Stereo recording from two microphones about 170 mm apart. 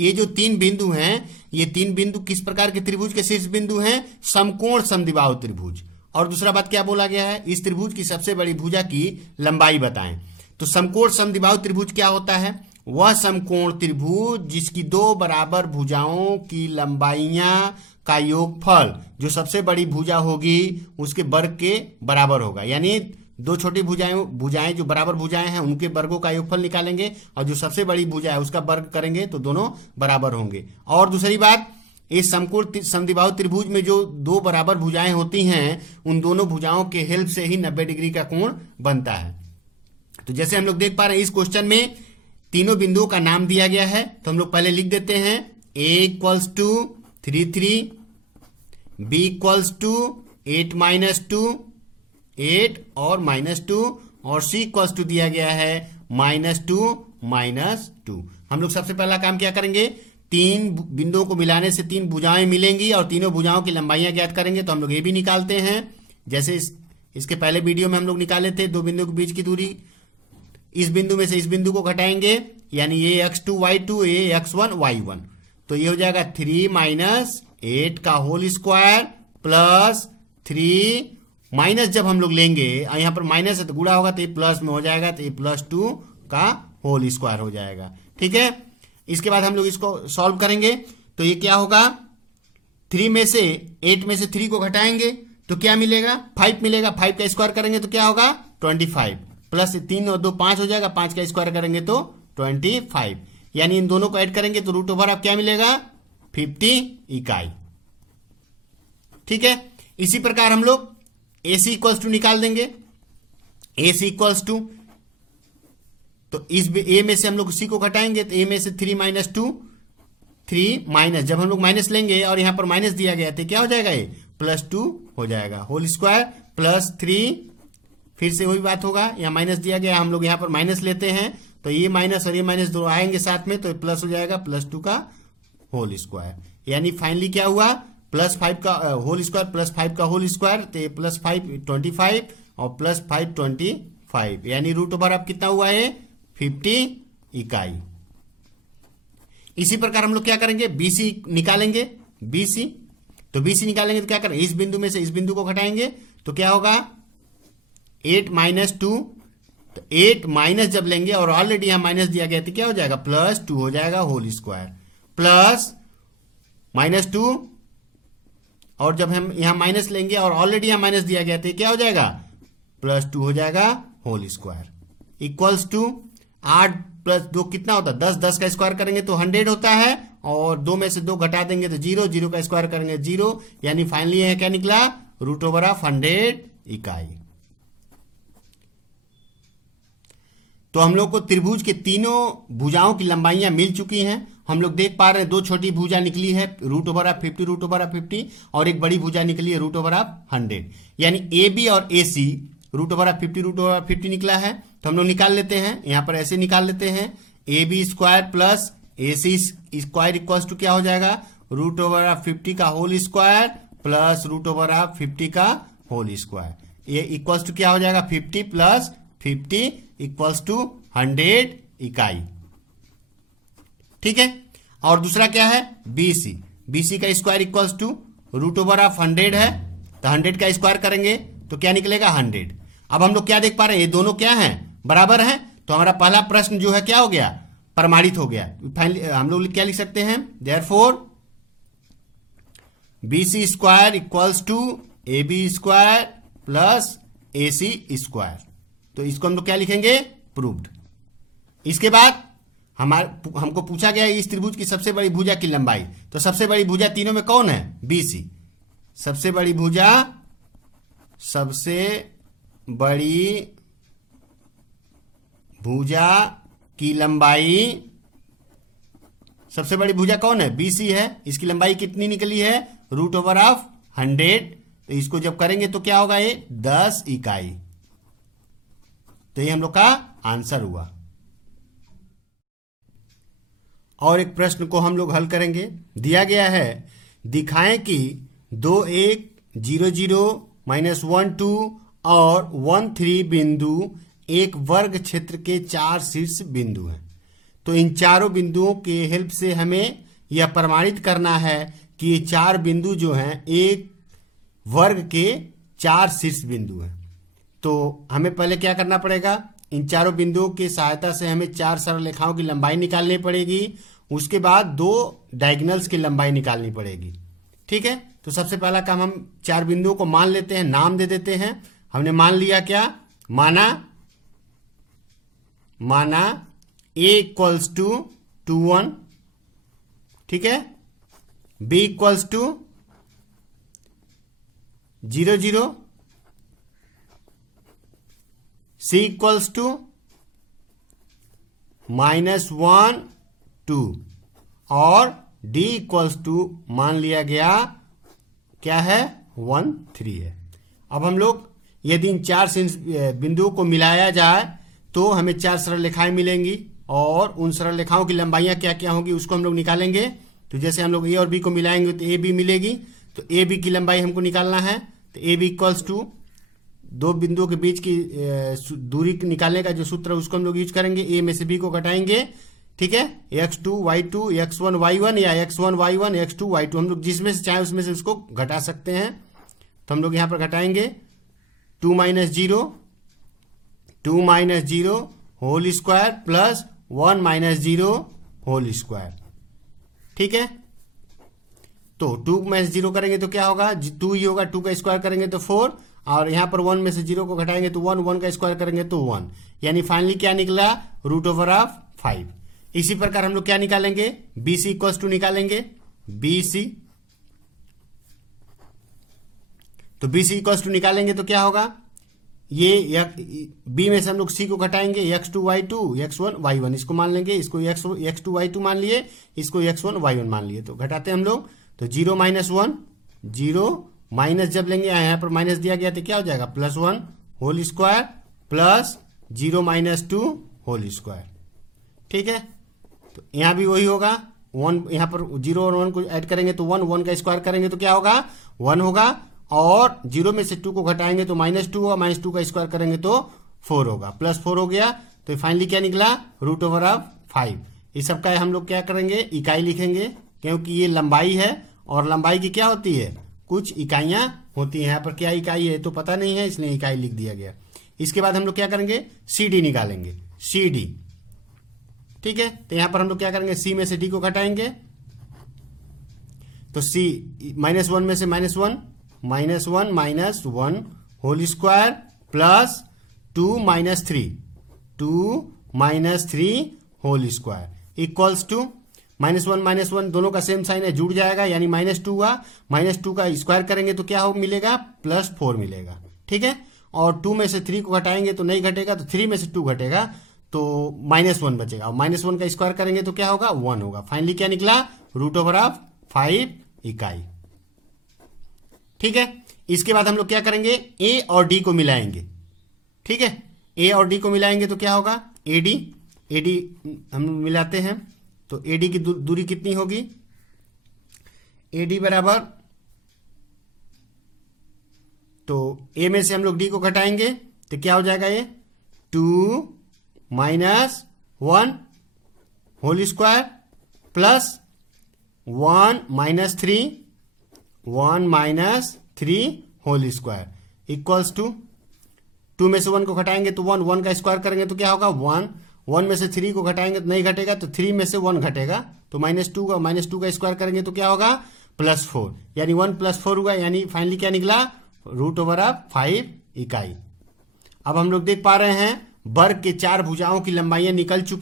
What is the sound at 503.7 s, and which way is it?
Speech, 45° right (ahead or behind).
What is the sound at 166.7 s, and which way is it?
A man's voice, 50° right (ahead or behind).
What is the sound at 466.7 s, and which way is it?
A man's voice, 45° right (ahead or behind).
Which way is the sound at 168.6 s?
45° right (ahead or behind).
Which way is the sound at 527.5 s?
45° right (ahead or behind).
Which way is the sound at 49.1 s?
50° right (ahead or behind).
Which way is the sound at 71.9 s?
45° right (ahead or behind).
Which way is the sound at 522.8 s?
45° right (ahead or behind).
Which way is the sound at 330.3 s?
45° right (ahead or behind).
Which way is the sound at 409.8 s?
50° right (ahead or behind).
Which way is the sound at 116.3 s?
50° right (ahead or behind).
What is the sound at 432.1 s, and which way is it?
A man's voice, 45° right (ahead or behind).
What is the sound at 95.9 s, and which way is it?
Speech, 60° right (ahead or behind).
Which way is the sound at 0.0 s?
50° right (ahead or behind).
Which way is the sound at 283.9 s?
45° right (ahead or behind).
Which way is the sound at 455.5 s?
40° right (ahead or behind).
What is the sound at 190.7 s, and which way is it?
Speech, 45° right (ahead or behind).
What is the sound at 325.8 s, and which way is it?
Speech, 50° right (ahead or behind).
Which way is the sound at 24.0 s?
45° right (ahead or behind).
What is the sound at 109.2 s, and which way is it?
A man's voice, 45° right (ahead or behind).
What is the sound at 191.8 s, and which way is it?
A man's voice, 45° right (ahead or behind).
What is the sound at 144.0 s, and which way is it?
A man's voice, 45° right (ahead or behind).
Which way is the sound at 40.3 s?
55° right (ahead or behind).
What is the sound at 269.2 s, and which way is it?
Speech, 50° right (ahead or behind).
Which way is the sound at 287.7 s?
45° right (ahead or behind).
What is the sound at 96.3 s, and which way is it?
A man's voice, 40° right (ahead or behind).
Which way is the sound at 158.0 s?
50° right (ahead or behind).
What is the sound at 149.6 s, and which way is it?
A man's voice, 55° right (ahead or behind).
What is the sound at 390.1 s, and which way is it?
A woman's voice, 45° right (ahead or behind).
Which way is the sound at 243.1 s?
50° right (ahead or behind).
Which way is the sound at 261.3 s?
50° right (ahead or behind).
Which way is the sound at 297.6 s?
40° right (ahead or behind).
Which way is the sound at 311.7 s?
40° right (ahead or behind).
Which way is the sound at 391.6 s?
45° right (ahead or behind).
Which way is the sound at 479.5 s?
45° right (ahead or behind).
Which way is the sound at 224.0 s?
50° right (ahead or behind).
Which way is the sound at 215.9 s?
50° right (ahead or behind).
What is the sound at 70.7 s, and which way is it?
Speech, 50° right (ahead or behind).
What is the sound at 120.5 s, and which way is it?
A man's voice, 50° right (ahead or behind).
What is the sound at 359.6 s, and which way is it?
Speech, 45° right (ahead or behind).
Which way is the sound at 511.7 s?
60° right (ahead or behind).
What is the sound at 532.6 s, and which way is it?
A man's voice, 45° right (ahead or behind).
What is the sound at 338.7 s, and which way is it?
Speech, 40° right (ahead or behind).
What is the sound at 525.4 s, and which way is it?
Speech, 45° right (ahead or behind).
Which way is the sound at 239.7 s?
45° right (ahead or behind).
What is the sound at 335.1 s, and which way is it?
Speech, 45° right (ahead or behind).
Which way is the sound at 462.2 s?
45° right (ahead or behind).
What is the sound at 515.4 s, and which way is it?
Speech, 45° right (ahead or behind).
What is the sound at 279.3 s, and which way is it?
Speech, 45° right (ahead or behind).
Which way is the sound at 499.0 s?
40° right (ahead or behind).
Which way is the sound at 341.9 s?
45° right (ahead or behind).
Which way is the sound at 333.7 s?
45° right (ahead or behind).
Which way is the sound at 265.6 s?
50° right (ahead or behind).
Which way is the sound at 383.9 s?
45° right (ahead or behind).